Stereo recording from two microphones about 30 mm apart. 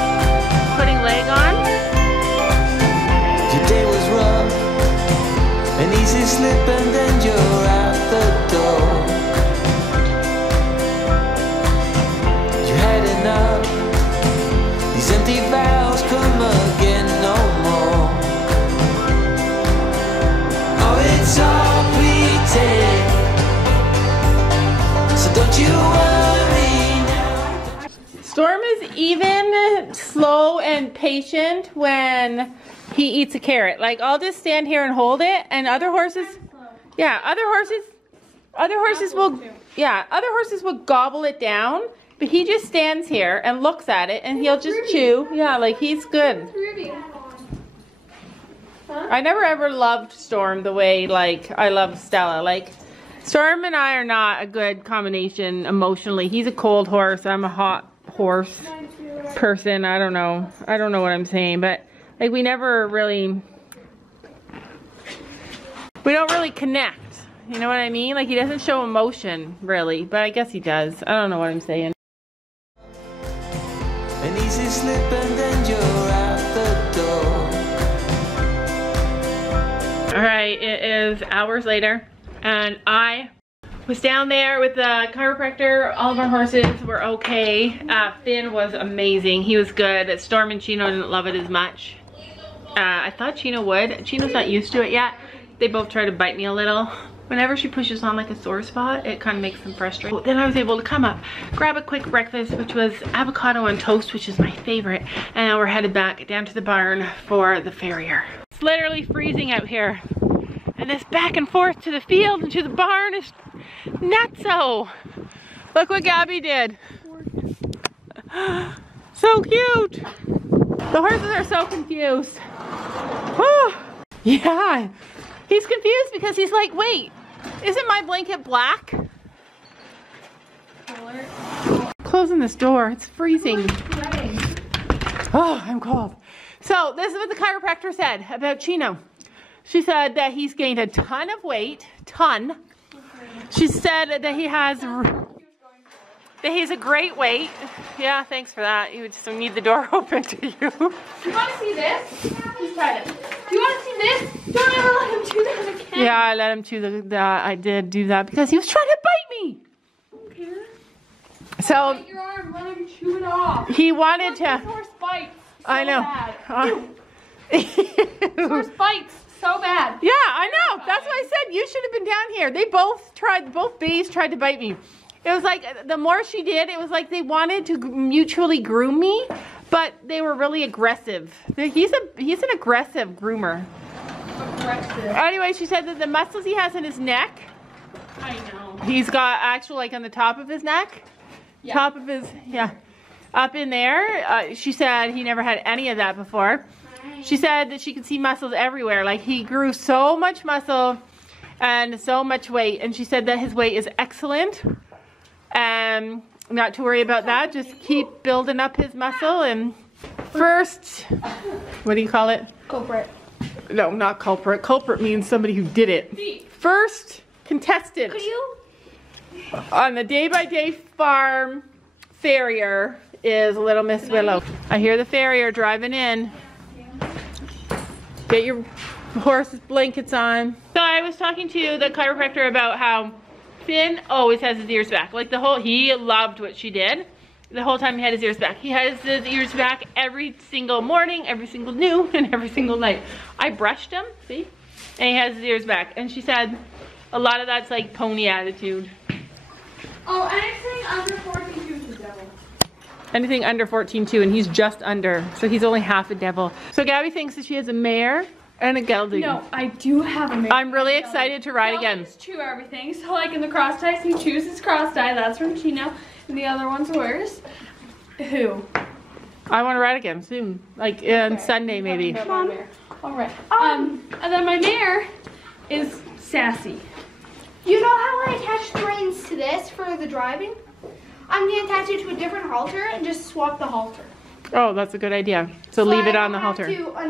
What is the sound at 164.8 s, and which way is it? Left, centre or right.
A woman's voice, centre.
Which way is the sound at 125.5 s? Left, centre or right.
Right.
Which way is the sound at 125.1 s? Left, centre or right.
Right.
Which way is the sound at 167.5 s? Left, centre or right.
Right.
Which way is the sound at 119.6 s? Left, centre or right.
Centre.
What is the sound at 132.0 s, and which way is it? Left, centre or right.
Speech, right.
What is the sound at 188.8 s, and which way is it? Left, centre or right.
A woman's voice, right.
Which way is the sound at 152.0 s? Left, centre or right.
Right.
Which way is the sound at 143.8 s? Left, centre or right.
Right.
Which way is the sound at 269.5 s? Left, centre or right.
Right.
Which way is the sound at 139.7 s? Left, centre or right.
Right.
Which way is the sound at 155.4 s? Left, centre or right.
Right.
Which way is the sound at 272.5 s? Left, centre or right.
Centre.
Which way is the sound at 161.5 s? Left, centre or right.
Right.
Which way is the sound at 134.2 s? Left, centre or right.
Right.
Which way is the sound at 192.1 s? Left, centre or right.
Right.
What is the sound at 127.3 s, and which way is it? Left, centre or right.
Speech, right.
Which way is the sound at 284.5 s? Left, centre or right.
Centre.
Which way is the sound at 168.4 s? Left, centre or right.
Centre.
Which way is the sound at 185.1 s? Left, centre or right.
Right.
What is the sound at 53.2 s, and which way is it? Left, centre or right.
A woman's voice, right.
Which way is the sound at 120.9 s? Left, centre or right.
Right.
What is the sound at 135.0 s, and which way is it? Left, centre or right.
Thunk, right.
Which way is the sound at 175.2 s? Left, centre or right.
Right.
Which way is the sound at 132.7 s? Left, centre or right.
Right.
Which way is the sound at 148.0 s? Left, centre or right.
Right.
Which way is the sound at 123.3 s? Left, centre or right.
Right.